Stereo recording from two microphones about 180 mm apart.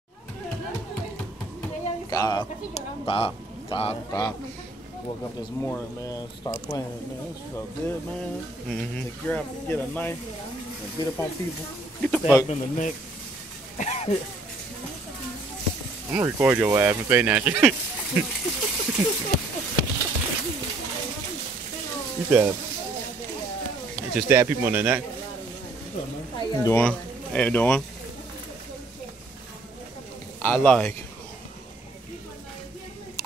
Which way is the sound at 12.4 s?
45° left (ahead or behind).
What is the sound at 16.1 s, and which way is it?
Speech, 15° right (ahead or behind).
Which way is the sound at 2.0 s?
20° left (ahead or behind).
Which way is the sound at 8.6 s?
5° left (ahead or behind).